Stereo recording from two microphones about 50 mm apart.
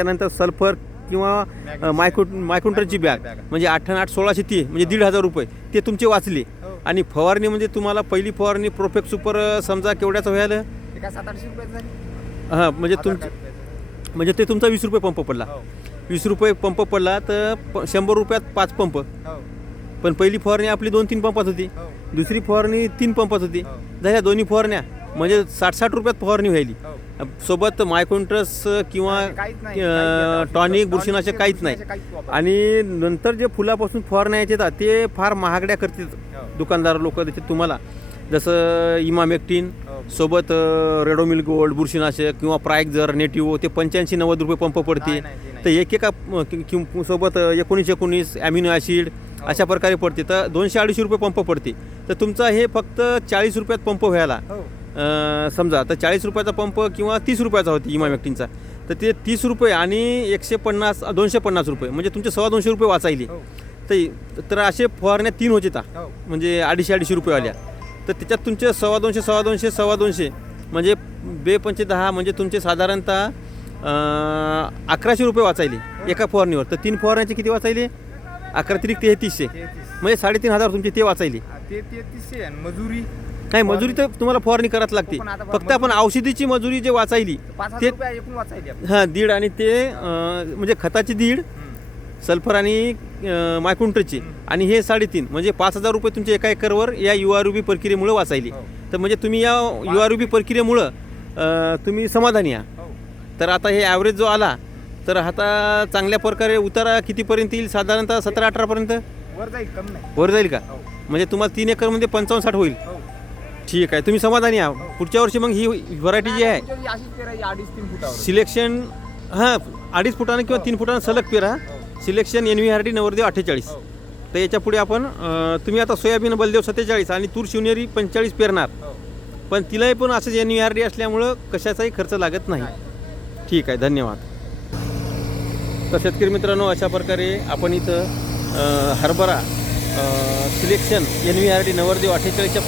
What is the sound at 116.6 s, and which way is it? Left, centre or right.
Speech, centre.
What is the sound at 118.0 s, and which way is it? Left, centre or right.
Speech, centre.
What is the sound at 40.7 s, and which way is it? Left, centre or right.
Speech, right.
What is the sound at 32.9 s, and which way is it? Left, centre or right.
Speech, right.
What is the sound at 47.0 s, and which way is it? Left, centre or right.
Speech, right.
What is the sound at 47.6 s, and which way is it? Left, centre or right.
Speech, right.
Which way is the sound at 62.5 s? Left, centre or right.
Centre.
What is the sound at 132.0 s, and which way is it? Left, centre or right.
Speech, centre.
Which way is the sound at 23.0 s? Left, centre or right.
Right.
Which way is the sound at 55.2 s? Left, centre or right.
Right.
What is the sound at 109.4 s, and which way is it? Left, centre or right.
Speech, centre.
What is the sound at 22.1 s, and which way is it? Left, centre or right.
Speech, right.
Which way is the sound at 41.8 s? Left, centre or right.
Right.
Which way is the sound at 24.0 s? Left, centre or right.
Centre.